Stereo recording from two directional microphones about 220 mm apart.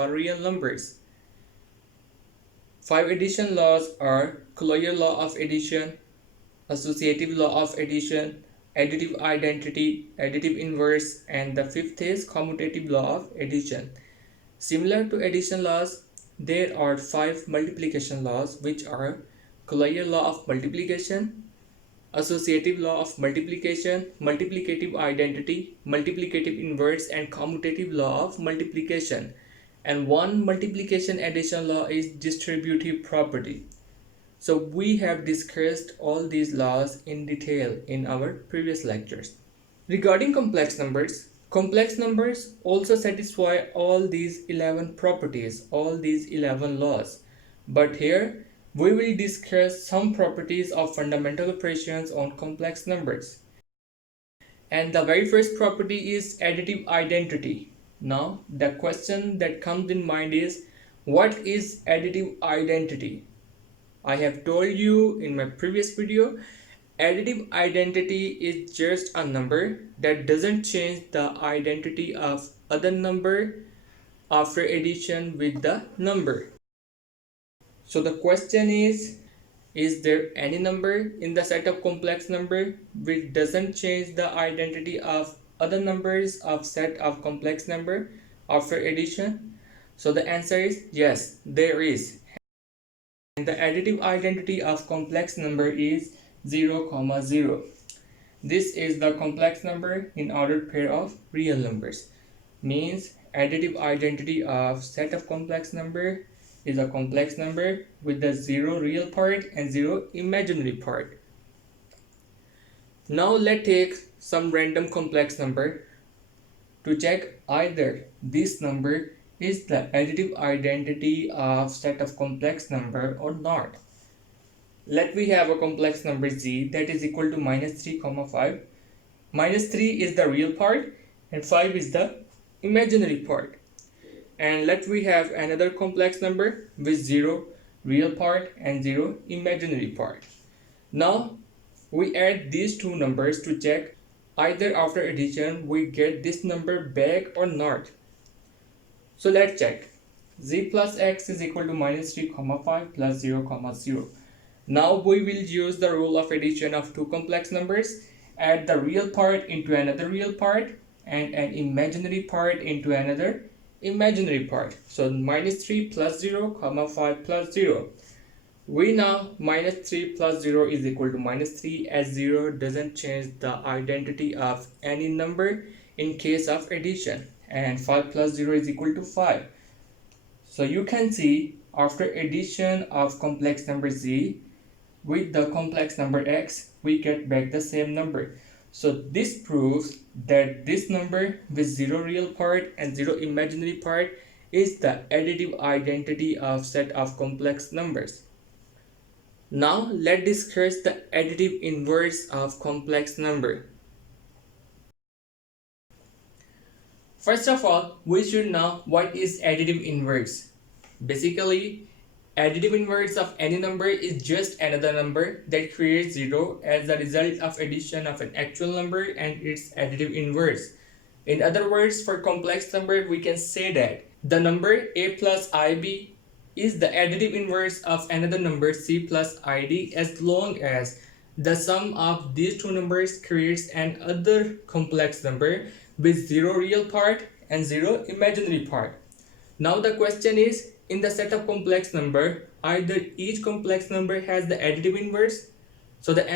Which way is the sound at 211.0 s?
45° left (ahead or behind).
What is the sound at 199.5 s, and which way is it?
Speech, 50° right (ahead or behind).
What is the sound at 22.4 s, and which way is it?
Speech, 50° right (ahead or behind).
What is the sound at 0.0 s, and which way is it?
A man's voice, 50° right (ahead or behind).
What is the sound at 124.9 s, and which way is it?
Speech, 50° right (ahead or behind).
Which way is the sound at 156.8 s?
50° right (ahead or behind).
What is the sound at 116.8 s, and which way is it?
Speech, 50° right (ahead or behind).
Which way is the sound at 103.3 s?
50° right (ahead or behind).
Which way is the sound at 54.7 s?
50° right (ahead or behind).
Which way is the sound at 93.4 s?
50° right (ahead or behind).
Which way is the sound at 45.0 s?
50° right (ahead or behind).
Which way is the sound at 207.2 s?
40° left (ahead or behind).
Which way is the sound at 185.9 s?
45° right (ahead or behind).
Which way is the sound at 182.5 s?
45° right (ahead or behind).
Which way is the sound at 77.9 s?
50° right (ahead or behind).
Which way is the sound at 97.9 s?
50° right (ahead or behind).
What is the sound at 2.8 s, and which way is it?
A man's voice, 50° right (ahead or behind).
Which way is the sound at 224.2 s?
45° left (ahead or behind).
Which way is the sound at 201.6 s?
50° right (ahead or behind).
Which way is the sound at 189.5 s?
45° right (ahead or behind).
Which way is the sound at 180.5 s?
45° right (ahead or behind).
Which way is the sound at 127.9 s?
50° right (ahead or behind).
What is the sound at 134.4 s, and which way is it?
Speech, 50° right (ahead or behind).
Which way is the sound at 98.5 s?
50° right (ahead or behind).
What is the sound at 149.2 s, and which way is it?
Speech, 50° right (ahead or behind).